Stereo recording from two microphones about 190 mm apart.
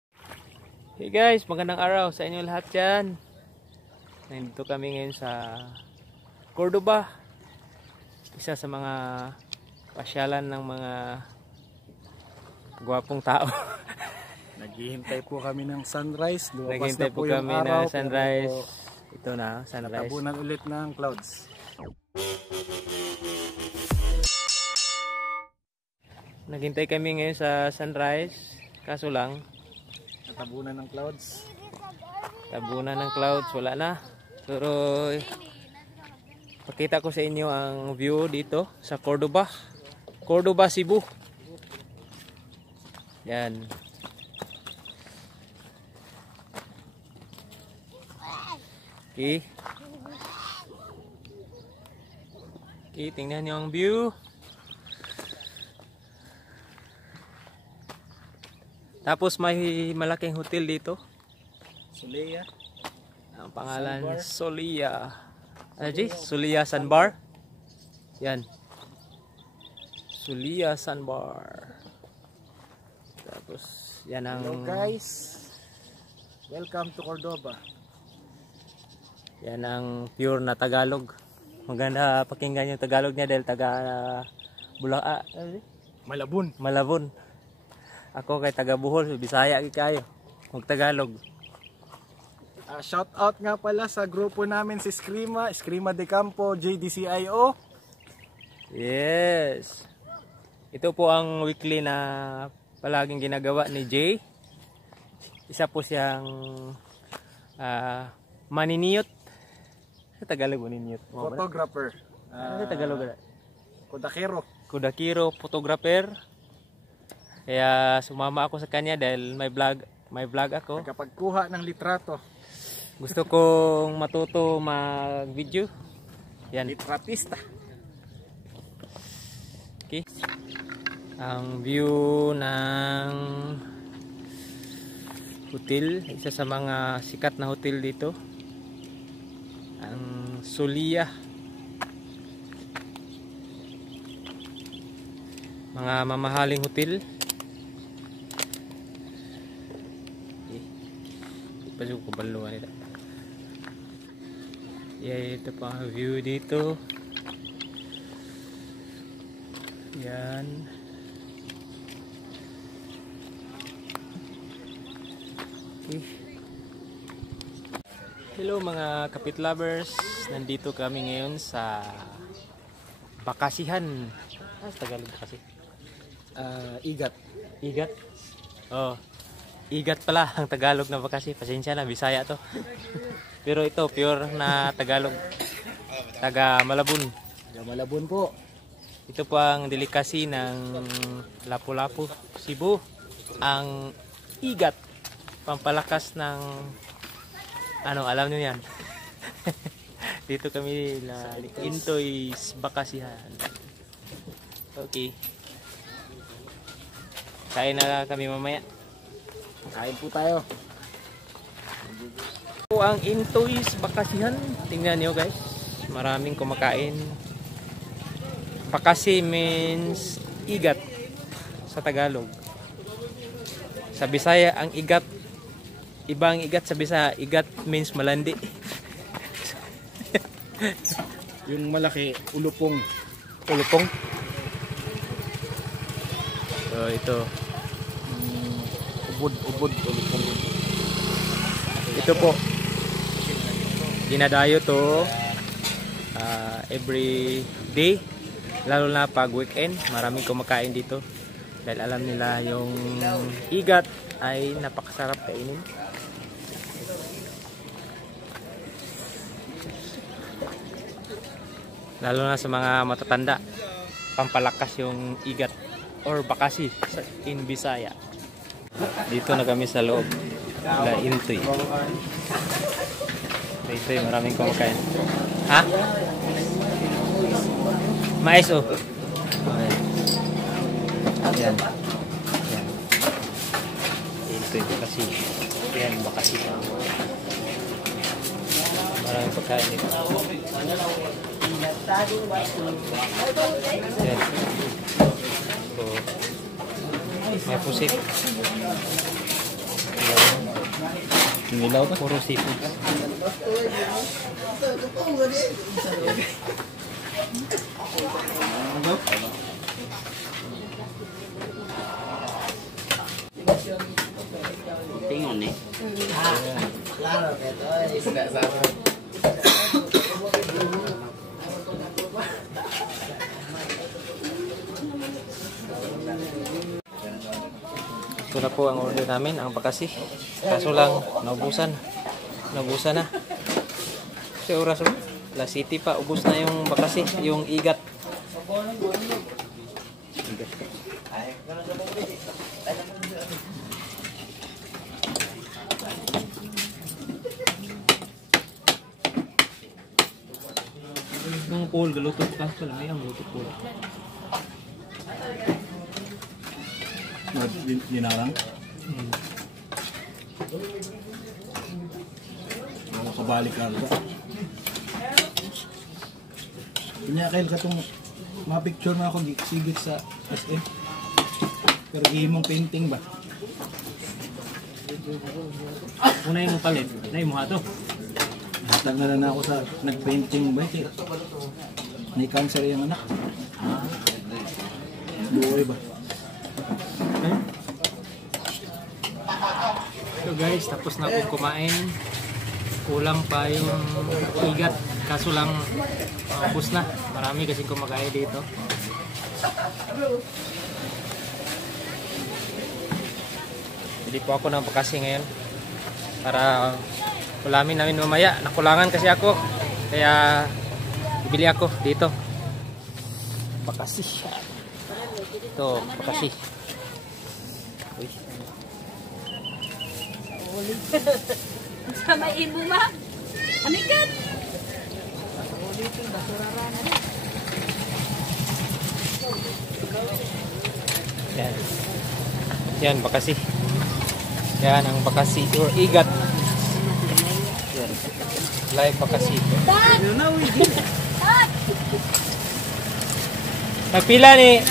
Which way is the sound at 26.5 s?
5° right (ahead or behind).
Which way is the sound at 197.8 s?
5° right (ahead or behind).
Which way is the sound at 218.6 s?
Centre (ahead or behind).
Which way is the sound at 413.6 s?
20° left (ahead or behind).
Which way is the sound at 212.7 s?
5° left (ahead or behind).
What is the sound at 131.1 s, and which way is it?
Mantra, 5° left (ahead or behind).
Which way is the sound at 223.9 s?
Centre (ahead or behind).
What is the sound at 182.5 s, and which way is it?
Speech, 20° left (ahead or behind).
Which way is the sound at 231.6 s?
45° right (ahead or behind).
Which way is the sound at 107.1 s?
5° left (ahead or behind).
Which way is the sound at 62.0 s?
65° right (ahead or behind).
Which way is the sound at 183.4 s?
Centre (ahead or behind).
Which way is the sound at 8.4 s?
10° right (ahead or behind).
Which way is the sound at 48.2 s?
10° left (ahead or behind).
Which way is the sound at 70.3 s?
10° left (ahead or behind).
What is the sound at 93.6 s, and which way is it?
Speech, 5° right (ahead or behind).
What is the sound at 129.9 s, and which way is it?
Mantra, 5° left (ahead or behind).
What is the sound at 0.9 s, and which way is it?
Speech, 5° right (ahead or behind).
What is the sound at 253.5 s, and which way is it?
Speech, 10° left (ahead or behind).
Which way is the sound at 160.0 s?
10° left (ahead or behind).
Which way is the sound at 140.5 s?
5° left (ahead or behind).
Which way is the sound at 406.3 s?
5° left (ahead or behind).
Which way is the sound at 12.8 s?
15° right (ahead or behind).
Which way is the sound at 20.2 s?
10° left (ahead or behind).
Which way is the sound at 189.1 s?
5° right (ahead or behind).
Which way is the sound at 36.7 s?
10° right (ahead or behind).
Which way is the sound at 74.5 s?
15° right (ahead or behind).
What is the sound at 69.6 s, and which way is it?
Bird, 25° left (ahead or behind).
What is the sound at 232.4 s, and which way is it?
Speech, 60° right (ahead or behind).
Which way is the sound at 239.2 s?
25° right (ahead or behind).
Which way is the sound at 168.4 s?
Centre (ahead or behind).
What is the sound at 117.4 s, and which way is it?
Speech, 5° left (ahead or behind).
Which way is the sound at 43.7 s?
15° left (ahead or behind).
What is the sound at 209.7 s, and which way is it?
Speech, 20° left (ahead or behind).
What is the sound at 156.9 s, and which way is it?
Chicken, 20° left (ahead or behind).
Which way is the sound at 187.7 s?
20° left (ahead or behind).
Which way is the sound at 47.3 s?
30° left (ahead or behind).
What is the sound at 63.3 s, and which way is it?
Speech, 5° left (ahead or behind).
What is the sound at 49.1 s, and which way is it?
Speech, 10° right (ahead or behind).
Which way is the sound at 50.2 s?
15° right (ahead or behind).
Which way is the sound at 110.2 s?
10° left (ahead or behind).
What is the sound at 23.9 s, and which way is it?
Music, centre (ahead or behind).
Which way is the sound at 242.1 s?
Centre (ahead or behind).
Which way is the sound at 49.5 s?
5° left (ahead or behind).